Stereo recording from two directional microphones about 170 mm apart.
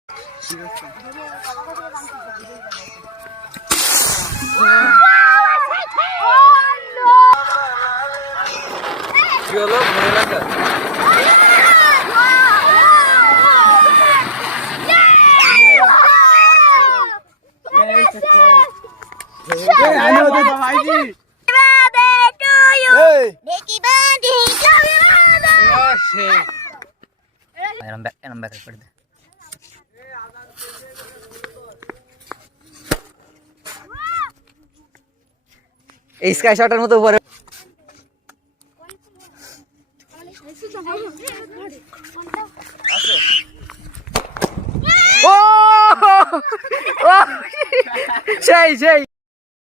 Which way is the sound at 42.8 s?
35° left (ahead or behind).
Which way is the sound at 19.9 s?
Centre (ahead or behind).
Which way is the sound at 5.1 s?
5° right (ahead or behind).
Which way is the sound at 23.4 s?
45° right (ahead or behind).